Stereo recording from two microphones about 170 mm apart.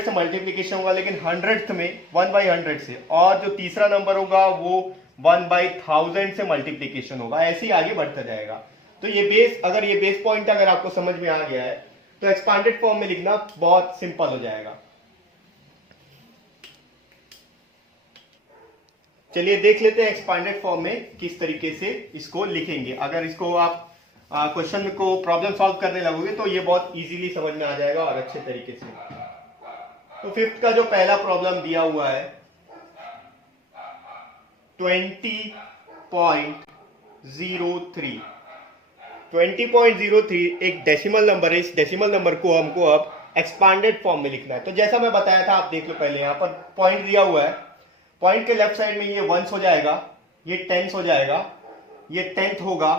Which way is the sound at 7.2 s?
25° right (ahead or behind).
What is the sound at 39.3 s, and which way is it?
A man's voice, 45° right (ahead or behind).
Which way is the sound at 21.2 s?
30° right (ahead or behind).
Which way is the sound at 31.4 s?
25° right (ahead or behind).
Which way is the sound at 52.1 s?
20° right (ahead or behind).